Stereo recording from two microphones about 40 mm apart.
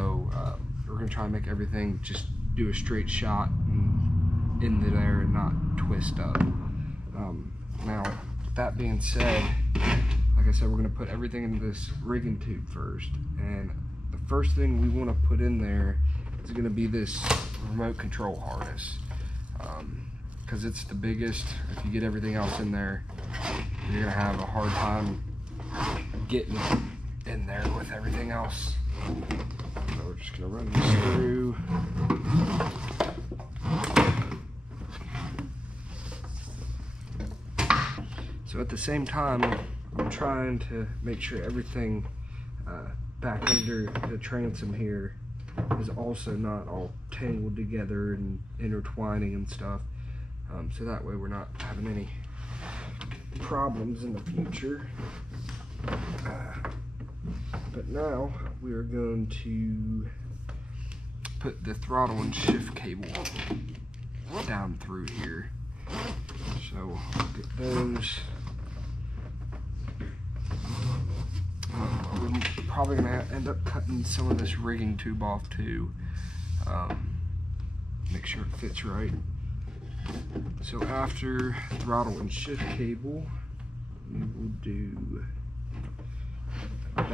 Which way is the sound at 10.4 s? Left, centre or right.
Right.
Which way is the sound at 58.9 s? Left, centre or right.
Right.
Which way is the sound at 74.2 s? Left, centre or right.
Centre.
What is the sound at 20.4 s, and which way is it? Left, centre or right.
Speech, right.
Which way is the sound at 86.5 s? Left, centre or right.
Right.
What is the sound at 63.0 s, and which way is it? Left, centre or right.
Speech, centre.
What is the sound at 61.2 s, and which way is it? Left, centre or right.
Speech, right.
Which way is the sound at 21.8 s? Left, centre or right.
Right.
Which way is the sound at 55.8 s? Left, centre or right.
Right.